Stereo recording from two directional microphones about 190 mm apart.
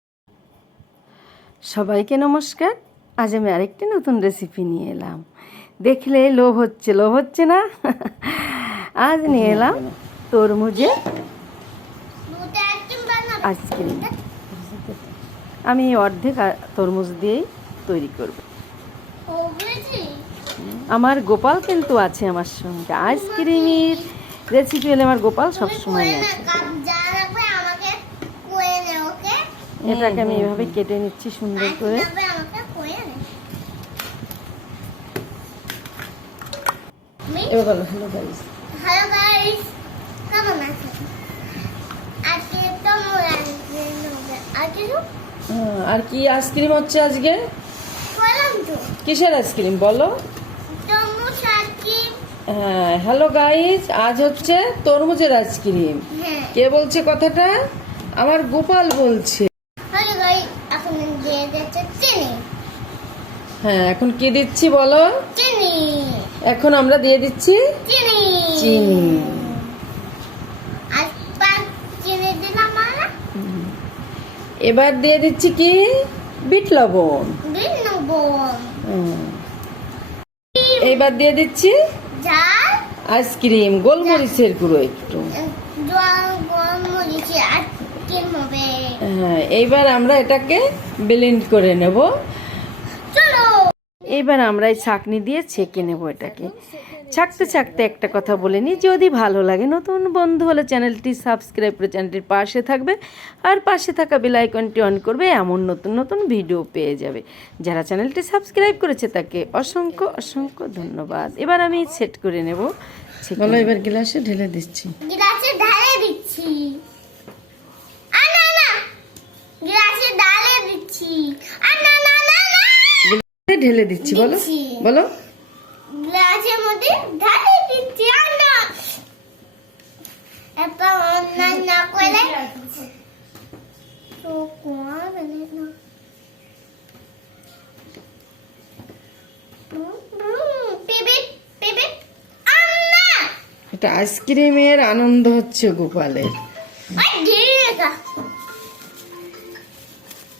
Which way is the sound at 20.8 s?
5° left (ahead or behind).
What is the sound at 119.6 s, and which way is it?
Child singing, 65° right (ahead or behind).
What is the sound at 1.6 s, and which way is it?
A woman's voice, centre (ahead or behind).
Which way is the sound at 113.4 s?
50° left (ahead or behind).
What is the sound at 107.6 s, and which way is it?
A woman's voice, centre (ahead or behind).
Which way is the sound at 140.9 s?
65° right (ahead or behind).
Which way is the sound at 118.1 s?
65° right (ahead or behind).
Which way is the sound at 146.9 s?
65° right (ahead or behind).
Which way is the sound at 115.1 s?
65° right (ahead or behind).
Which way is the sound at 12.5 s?
70° right (ahead or behind).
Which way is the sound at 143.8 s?
50° left (ahead or behind).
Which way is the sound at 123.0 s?
50° left (ahead or behind).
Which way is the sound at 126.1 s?
65° right (ahead or behind).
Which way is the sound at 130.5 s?
65° right (ahead or behind).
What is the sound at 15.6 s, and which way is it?
A woman's voice, 10° left (ahead or behind).